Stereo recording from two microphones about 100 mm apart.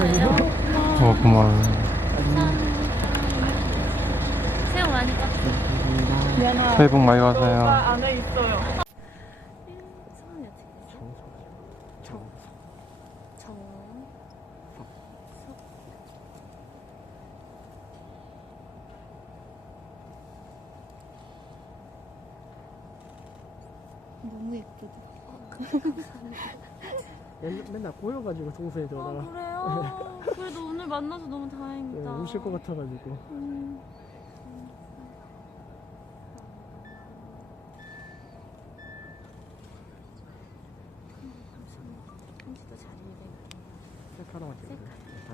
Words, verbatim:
어, 고마워요. 새우 많이 깠어. 새해 복 많이 받으세요. 안에 있어요. 성함이 어떻게 되죠? 정. 정. 너무 예쁘다. 맨날 보여가지고 동생이 전화. 아, 그래요? 그래도 오늘 만나서 너무 다행이다. 네, 우실 것 같아가지고. 음. 편지도 잘 읽어요. 색깔 하나. 색깔.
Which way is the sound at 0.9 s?
20° right (ahead or behind).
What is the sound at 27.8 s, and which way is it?
Speech, 30° left (ahead or behind).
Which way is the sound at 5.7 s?
20° right (ahead or behind).